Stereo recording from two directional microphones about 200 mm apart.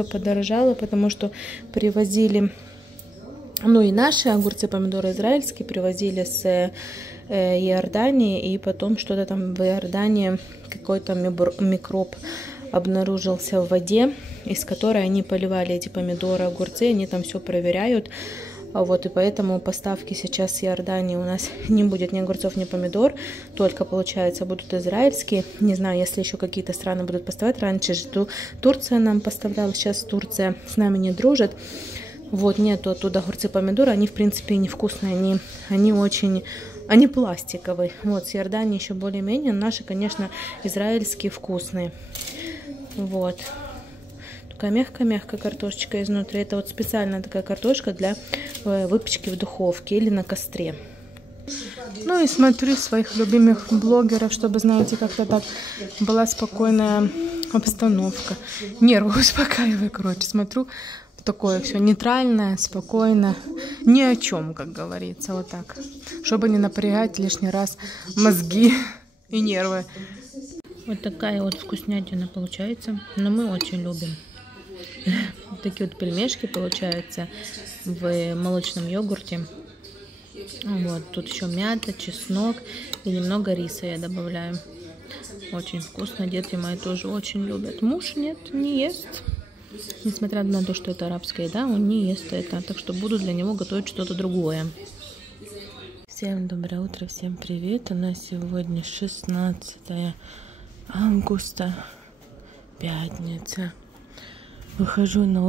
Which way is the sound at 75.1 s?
5° right (ahead or behind).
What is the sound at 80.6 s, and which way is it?
Speech, 5° right (ahead or behind).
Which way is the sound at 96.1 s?
15° right (ahead or behind).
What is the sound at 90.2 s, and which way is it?
Speech, 15° right (ahead or behind).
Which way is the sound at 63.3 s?
25° right (ahead or behind).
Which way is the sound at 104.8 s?
40° right (ahead or behind).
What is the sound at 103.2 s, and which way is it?
Speech, 20° right (ahead or behind).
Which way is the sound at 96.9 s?
35° right (ahead or behind).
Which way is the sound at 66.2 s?
15° right (ahead or behind).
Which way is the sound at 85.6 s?
5° right (ahead or behind).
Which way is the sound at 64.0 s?
5° right (ahead or behind).